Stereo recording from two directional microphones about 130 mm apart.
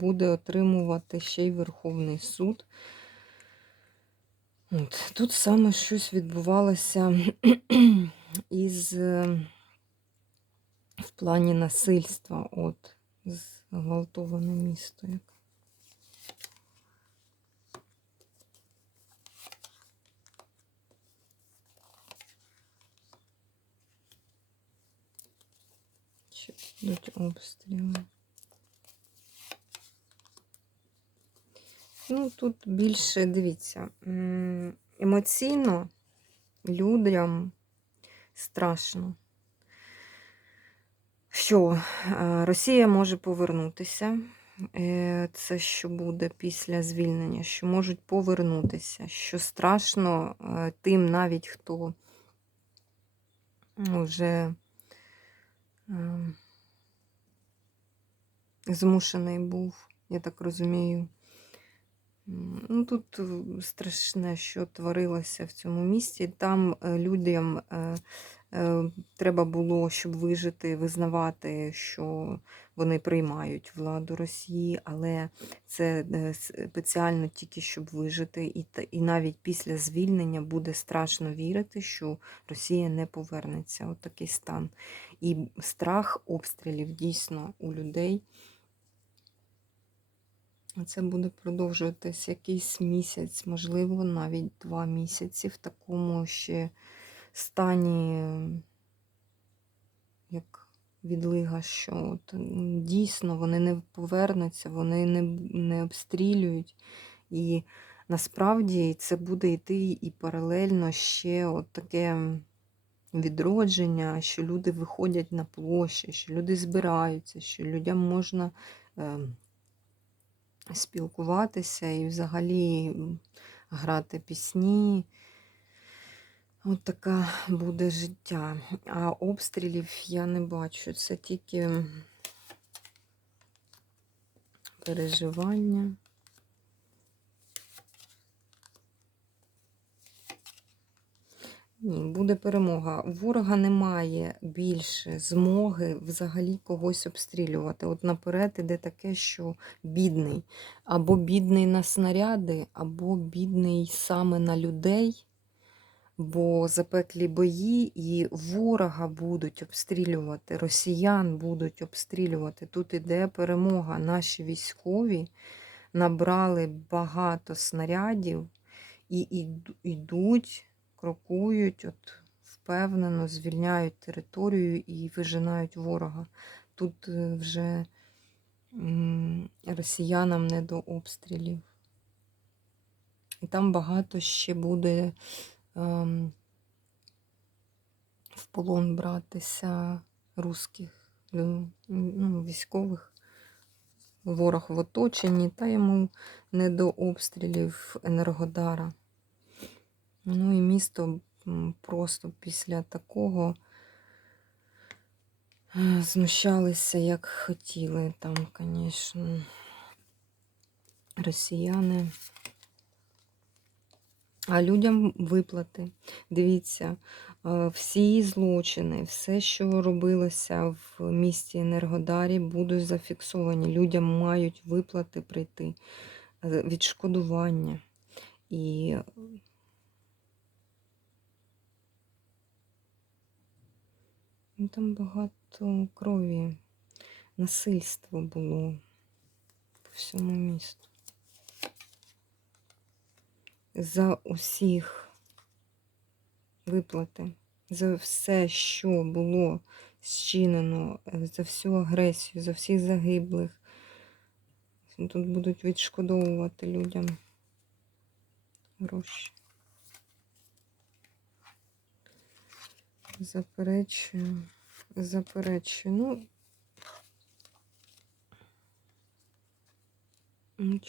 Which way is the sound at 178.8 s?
55° right (ahead or behind).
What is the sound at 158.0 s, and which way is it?
Speech, 25° right (ahead or behind).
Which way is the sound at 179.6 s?
35° right (ahead or behind).